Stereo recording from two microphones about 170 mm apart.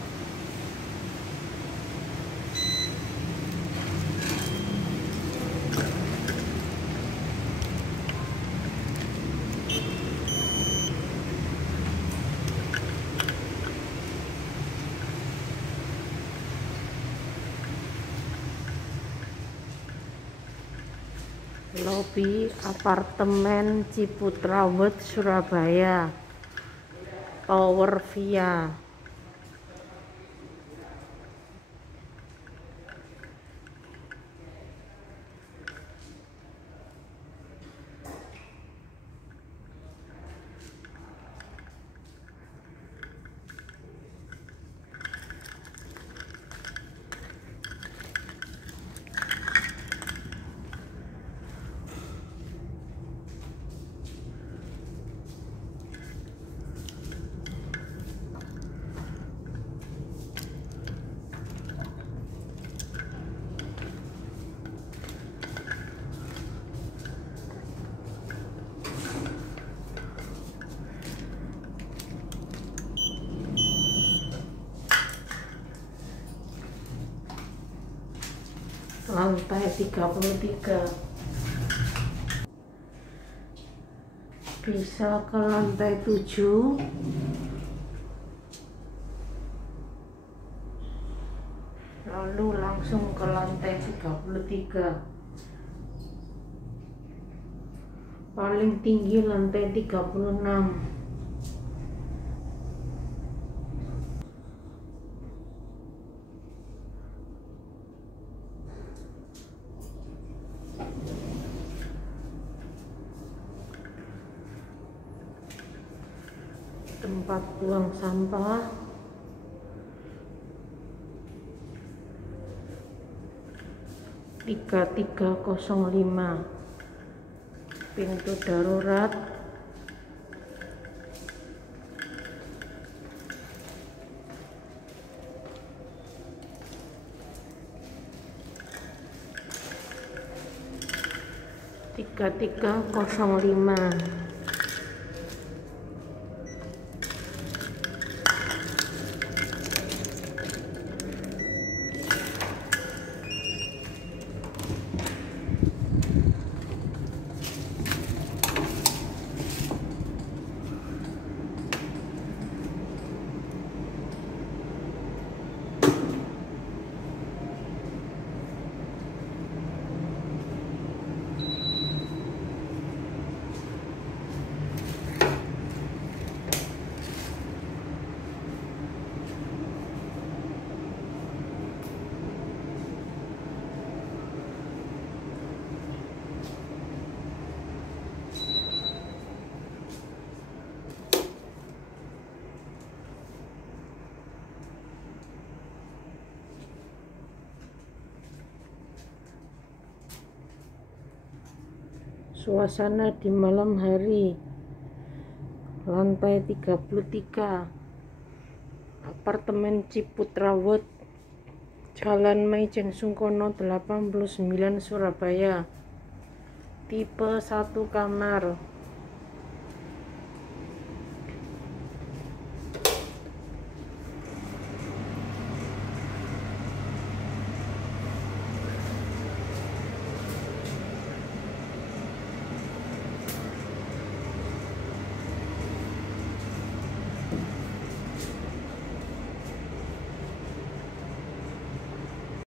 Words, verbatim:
Lobi apartemen Ciputra World Surabaya, Tower Via. Lantai tiga puluh tiga. Bisa ke lantai tujuh. Lalu langsung ke lantai tiga puluh tiga. Paling tinggi lantai tiga puluh enam. Tempat buang sampah, tiga tiga nol lima. Pintu darurat, tiga tiga nol lima. Suasana di malam hari, lantai tiga puluh tiga, apartemen Ciputra World, Jalan Maijen Sungkono delapan puluh sembilan, Surabaya. Tipe satu kamar.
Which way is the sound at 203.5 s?
5° right (ahead or behind).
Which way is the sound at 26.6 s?
20° left (ahead or behind).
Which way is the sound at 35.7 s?
Centre (ahead or behind).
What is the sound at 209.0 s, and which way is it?
A woman's voice, centre (ahead or behind).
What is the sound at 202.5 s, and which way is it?
Speech, 40° right (ahead or behind).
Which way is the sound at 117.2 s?
15° right (ahead or behind).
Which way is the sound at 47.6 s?
25° left (ahead or behind).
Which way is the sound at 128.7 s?
Centre (ahead or behind).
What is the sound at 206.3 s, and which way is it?
A woman's voice, 10° right (ahead or behind).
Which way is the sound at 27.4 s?
Centre (ahead or behind).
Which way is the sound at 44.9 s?
25° left (ahead or behind).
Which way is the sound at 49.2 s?
15° left (ahead or behind).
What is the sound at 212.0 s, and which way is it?
Speech, centre (ahead or behind).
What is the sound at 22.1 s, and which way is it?
A woman's voice, 5° left (ahead or behind).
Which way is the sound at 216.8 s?
5° right (ahead or behind).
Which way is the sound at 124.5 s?
5° right (ahead or behind).